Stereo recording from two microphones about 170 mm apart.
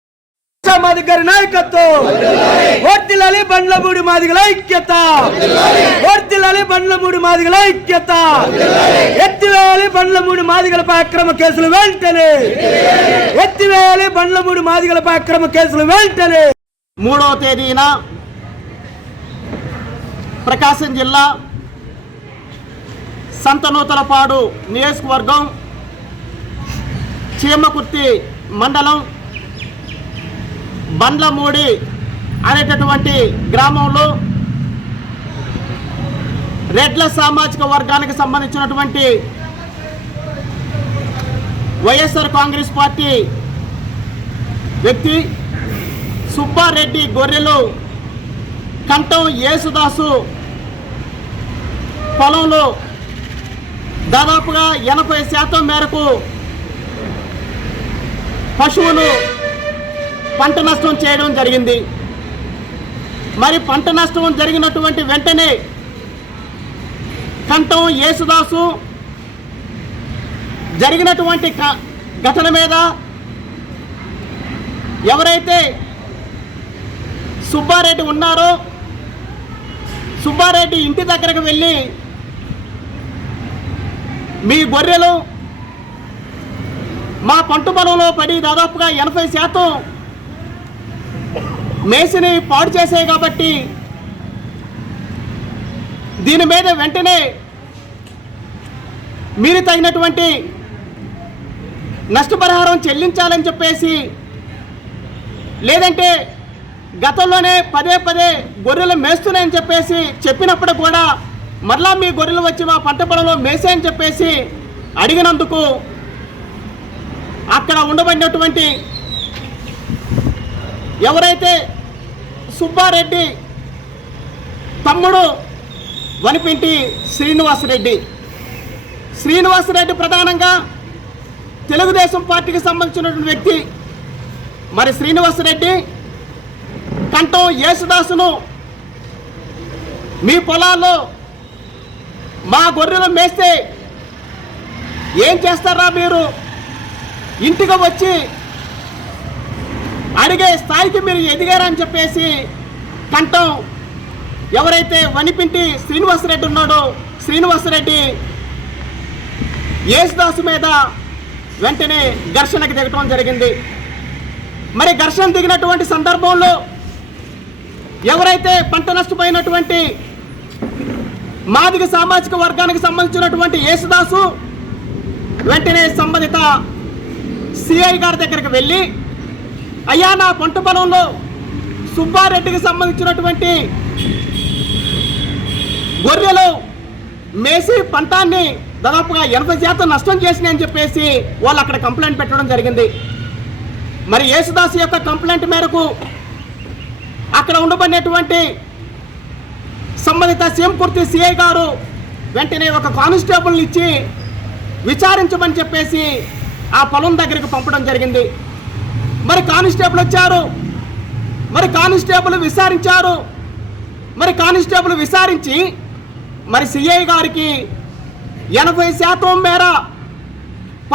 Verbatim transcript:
మాదిగరి నాయకత్వం వర్ధిల్లాలి బండ్లమూడి మాదిగల ఐక్యత వర్ధిల్లాలి బండ్లమూడి మాదిగల ఐక్యత ఎత్తివేయాలి బండ్లమూడి మాదిగలపై అక్రమ కేసులు వెంటనే ఎత్తివేయాలి బండ్లమూడి మాదిగలపై అక్రమ కేసులు వెంటనే మూడవ తేదీన ప్రకాశం జిల్లా సంతనూతలపాడు నియోజకవర్గం చీమకుర్తి మండలం బండ్లమూడి అనేటటువంటి గ్రామంలో రెడ్ల సామాజిక వర్గానికి సంబంధించినటువంటి వైఎస్ఆర్ కాంగ్రెస్ పార్టీ వ్యక్తి సుబ్బారెడ్డి గొర్రెలు కంఠం యేసుదాసు పొలంలో దాదాపుగా ఎనభై శాతం మేరకు పశువులు పంట నష్టం చేయడం జరిగింది. మరి పంట నష్టం జరిగినటువంటి వెంటనే కంఠం యేసుదాసు జరిగినటువంటి ఘటన మీద ఎవరైతే సుబ్బారెడ్డి ఉన్నారో సుబ్బారెడ్డి ఇంటి దగ్గరకు వెళ్ళి మీ గొర్రెలు మా పంట పొలంలో పడి దాదాపుగా ఎనభై శాతం మేసిని పాడు చేసాయి కాబట్టి దీని మీద వెంటనే మీరు తగినటువంటి నష్టపరిహారం చెల్లించాలని చెప్పేసి, లేదంటే గతంలోనే పదే పదే గొర్రెలు మేస్తున్నాయని చెప్పేసి చెప్పినప్పుడు కూడా మరలా మీ గొర్రెలు వచ్చి మా పంట పొలంలో మేసాయని చెప్పేసి అడిగినందుకు అక్కడ ఉండబడినటువంటి ఎవరైతే సుబ్బారెడ్డి తమ్ముడు వనిపింటి శ్రీనివాసరెడ్డి శ్రీనివాసరెడ్డి ప్రధానంగా తెలుగుదేశం పార్టీకి సంబంధించినటువంటి వ్యక్తి. మరి శ్రీనివాసరెడ్డి కంఠం యేసుదాసును మీ పొలాల్లో మా గొర్రెలు మేస్తే ఏం చేస్తారా మీరు, ఇంటికి వచ్చి అడిగే స్థాయికి మీరు ఎదిగారని చెప్పేసి కంఠం ఎవరైతే వనిపింటి శ్రీనివాసరెడ్డి ఉన్నాడో శ్రీనివాసరెడ్డి యేసుదాసు మీద వెంటనే ఘర్షణకు దిగటం జరిగింది. మరి ఘర్షణ దిగినటువంటి సందర్భంలో ఎవరైతే పంట నష్టపోయినటువంటి మాదిగ సామాజిక వర్గానికి సంబంధించినటువంటి యేసుదాసు వెంటనే సంబంధిత సిఐ గారి దగ్గరికి వెళ్ళి, అయ్యా నా పంట పొలంలో సుబ్బారెడ్డికి సంబంధించినటువంటి గొర్రెలు మేసి పంటాన్ని దాదాపుగా ఎనభై శాతం నష్టం చేసినాయని చెప్పేసి వాళ్ళు అక్కడ కంప్లైంట్ పెట్టడం జరిగింది. మరి యేసుదాసు యొక్క కంప్లైంట్ మేరకు అక్కడ ఉండబడినటువంటి సంబంధిత చీమకుర్తి సిఐ గారు వెంటనే ఒక కానిస్టేబుల్ ఇచ్చి విచారించమని చెప్పేసి ఆ పొలం దగ్గరికి పంపడం జరిగింది. మరి కానిస్టేబుల్ వచ్చారు, మరి కానిస్టేబుల్ విచారించారు. మరి కానిస్టేబుల్ విచారించి మరి సిఐ గారికి ఎనభై శాతం మేర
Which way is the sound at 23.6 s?
25° left (ahead or behind).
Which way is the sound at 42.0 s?
30° left (ahead or behind).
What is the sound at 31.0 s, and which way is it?
Speech, 25° left (ahead or behind).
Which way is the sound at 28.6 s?
30° left (ahead or behind).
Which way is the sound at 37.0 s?
30° left (ahead or behind).